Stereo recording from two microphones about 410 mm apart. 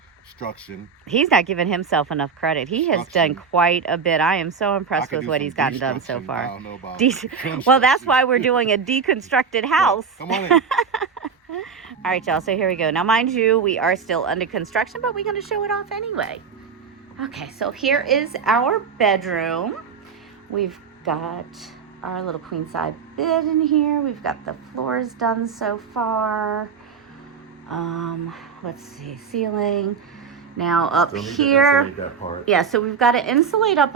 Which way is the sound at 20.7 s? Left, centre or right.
Centre.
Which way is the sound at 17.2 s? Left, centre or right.
Centre.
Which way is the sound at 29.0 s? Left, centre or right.
Centre.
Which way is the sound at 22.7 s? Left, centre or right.
Centre.